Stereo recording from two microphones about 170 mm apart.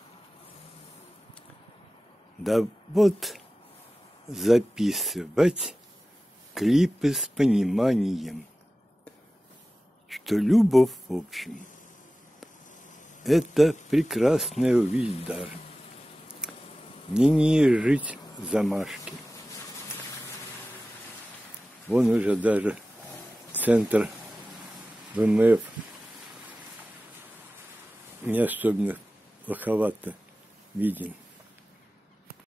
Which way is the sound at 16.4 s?
5° right (ahead or behind).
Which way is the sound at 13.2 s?
Centre (ahead or behind).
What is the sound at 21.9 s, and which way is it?
Speech, 5° right (ahead or behind).